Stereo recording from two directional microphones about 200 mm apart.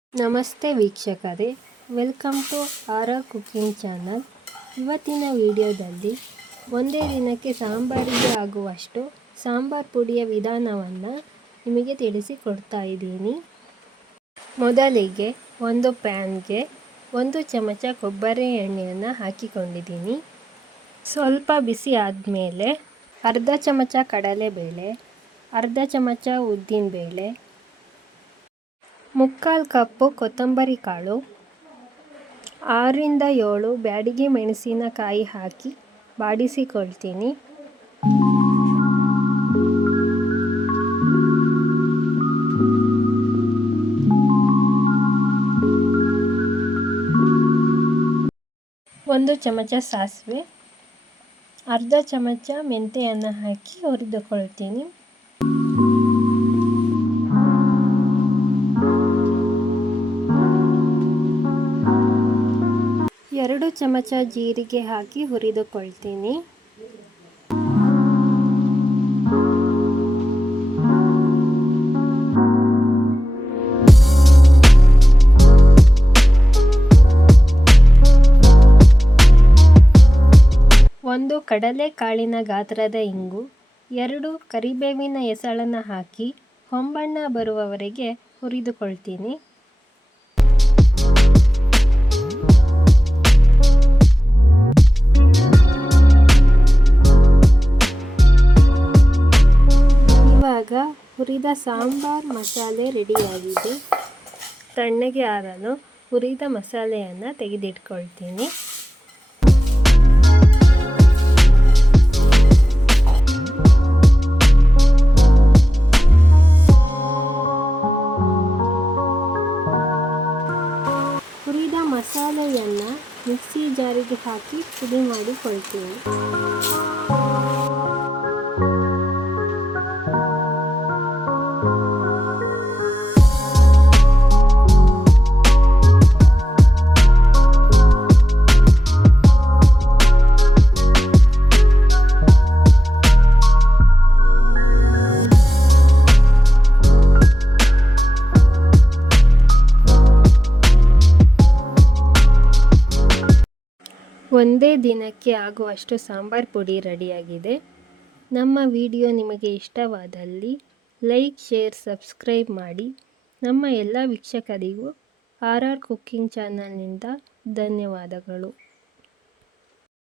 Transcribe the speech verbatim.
ನಮಸ್ತೆ ವೀಕ್ಷಕರೇ, welcome to R cooking channel. ಇವತ್ತಿನ ವಿಡಿಯೋದಲ್ಲಿ ಒಂದೇ ದಿನಕ್ಕೆ ಸಾಂಬಾರಿಗೆ ಆಗುವಷ್ಟು ಸಾಂಬಾರ್ ಪುಡಿಯ ವಿಧಾನವನ್ನು ನಿಮಗೆ ತಿಳಿಸಿಕೊಡ್ತಾ ಇದ್ದೀನಿ. ಮೊದಲಿಗೆ ಒಂದು ಪ್ಯಾನ್ಗೆ ಒಂದು ಚಮಚ ಕೊಬ್ಬರಿ ಎಣ್ಣೆಯನ್ನು ಹಾಕಿಕೊಂಡಿದ್ದೀನಿ. ಸ್ವಲ್ಪ ಬಿಸಿ ಆದಮೇಲೆ ಅರ್ಧ ಚಮಚ ಕಡಲೆಬೇಳೆ, ಅರ್ಧ ಚಮಚ ಉದ್ದಿನಬೇಳೆ, ಮುಕ್ಕಾಲು ಕಪ್ಪು ಕೊತ್ತಂಬರಿ ಕಾಳು, ಆರರಿಂದ ಏಳು ಬ್ಯಾಡಗಿ ಮೆಣಸಿನಕಾಯಿ ಹಾಕಿ ಬಾಡಿಸಿಕೊಳ್ತೀನಿ. ಒಂದು ಚಮಚ ಸಾಸಿವೆ, ಅರ್ಧ ಚಮಚ ಮೆಂತೆಯನ್ನು ಹಾಕಿ ಹುರಿದುಕೊಳ್ತೀನಿ. ಎರಡು ಚಮಚ ಜೀರಿಗೆ ಹಾಕಿ ಹುರಿದುಕೊಳ್ತೀನಿ. ಒಂದು ಕಡಲೆಕಾಳಿನ ಗಾತ್ರದ ಇಂಗು, ಎರಡು ಕರಿಬೇವಿನ ಎಸಳನ್ನು ಹಾಕಿ ಹೊಂಬಣ್ಣ ಬರುವವರೆಗೆ ಹುರಿದುಕೊಳ್ತೀನಿ. ಇವಾಗ ಹುರಿದ ಸಾಂಬಾರ್ ಮಸಾಲೆ ರೆಡಿಯಾಗಿದೆ. ತಣ್ಣಗೆ ಆರಲು ಹುರಿದ ಮಸಾಲೆಯನ್ನು ತೆಗೆದಿಟ್ಕೊಳ್ತೀನಿ. ಹುರಿದ ಮಸಾಲೆಯನ್ನು ಮಿಕ್ಸಿ ಜಾರಿಗೆ ಹಾಕಿ ಪುಡಿ ಮಾಡಿಕೊಳ್ತೀನಿ. ಒಂದೇ ದಿನಕ್ಕೆ ಆಗುವಷ್ಟು ಸಾಂಬಾರ್ ಪುಡಿ ರೆಡಿಯಾಗಿದೆ. ನಮ್ಮ ವಿಡಿಯೋ ನಿಮಗೆ ಇಷ್ಟವಾದಲ್ಲಿ ಲೈಕ್, ಶೇರ್, ಸಬ್ಸ್ಕ್ರೈಬ್ ಮಾಡಿ. ನಮ್ಮ ಎಲ್ಲ ವೀಕ್ಷಕರಿಗೂ ಆರ್ ಆರ್ ಕುಕಿಂಗ್ ಚಾನಲ್ನಿಂದ ಧನ್ಯವಾದಗಳು.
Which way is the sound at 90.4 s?
Centre (ahead or behind).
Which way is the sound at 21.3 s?
15° right (ahead or behind).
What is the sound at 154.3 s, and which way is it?
A woman's voice, 50° right (ahead or behind).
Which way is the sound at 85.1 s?
5° left (ahead or behind).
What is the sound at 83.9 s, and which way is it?
Speech, 5° left (ahead or behind).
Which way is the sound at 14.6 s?
20° right (ahead or behind).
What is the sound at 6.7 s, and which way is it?
Speech, 25° right (ahead or behind).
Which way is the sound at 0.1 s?
20° right (ahead or behind).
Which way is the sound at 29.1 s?
15° right (ahead or behind).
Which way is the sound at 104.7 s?
5° right (ahead or behind).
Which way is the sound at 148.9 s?
Centre (ahead or behind).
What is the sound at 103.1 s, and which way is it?
A woman's voice, 5° left (ahead or behind).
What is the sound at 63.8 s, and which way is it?
A woman's voice, 15° right (ahead or behind).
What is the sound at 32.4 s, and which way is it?
Speech, 10° right (ahead or behind).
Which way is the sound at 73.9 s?
Centre (ahead or behind).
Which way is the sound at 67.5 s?
Centre (ahead or behind).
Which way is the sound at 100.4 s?
20° right (ahead or behind).